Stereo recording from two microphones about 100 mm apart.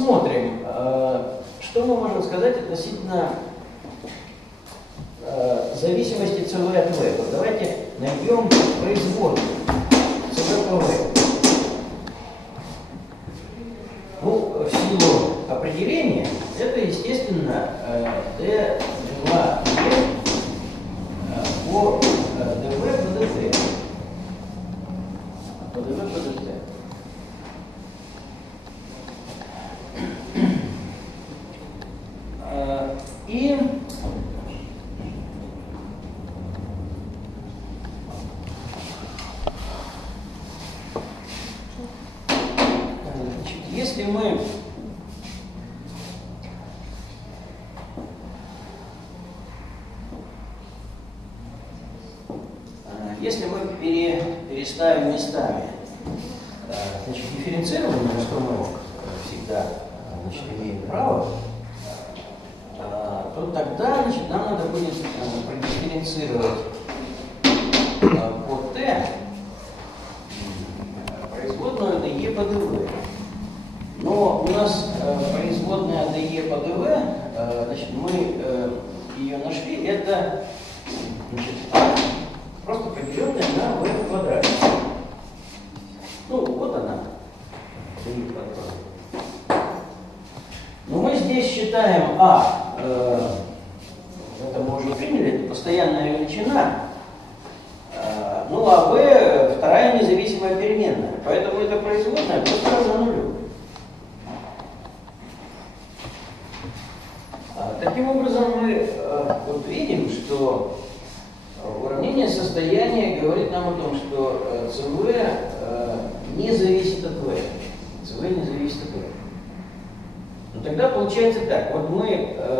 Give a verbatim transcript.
Смотрим, что мы можем сказать относительно зависимости ЦВ от В. Вот давайте найдем производную ЦВ по В. Ну, в силу определения, это, естественно, д два е по dv по dt. По dv по dt. И если мы если мы пере, переставим местами, значит, дифференцированная расформировка всегда, значит, имеет право, то тогда, значит, нам надо будет продифференцировать по t производную dE по dv. Но у нас производная dE по dv, значит, мы ее нашли, это, значит, просто поделенная на v в квадрате. Ну, вот она, dE по dv. Но мы здесь считаем а, это мы уже приняли, это постоянная величина, ну а v вторая независимая переменная, поэтому эта производная просто равна нулю. Таким образом, мы вот видим, что уравнение состояния говорит нам о том, что ЦВ не зависит от v. ЦВ не зависит от v. Но тогда получается так, вот мы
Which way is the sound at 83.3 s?
15° right (ahead or behind).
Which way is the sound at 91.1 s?
20° right (ahead or behind).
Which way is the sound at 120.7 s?
10° left (ahead or behind).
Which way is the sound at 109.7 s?
5° left (ahead or behind).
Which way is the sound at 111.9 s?
5° left (ahead or behind).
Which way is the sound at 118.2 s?
10° left (ahead or behind).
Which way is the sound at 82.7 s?
15° right (ahead or behind).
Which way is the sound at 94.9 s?
15° right (ahead or behind).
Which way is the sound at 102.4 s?
10° right (ahead or behind).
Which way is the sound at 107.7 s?
5° left (ahead or behind).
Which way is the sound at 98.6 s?
15° right (ahead or behind).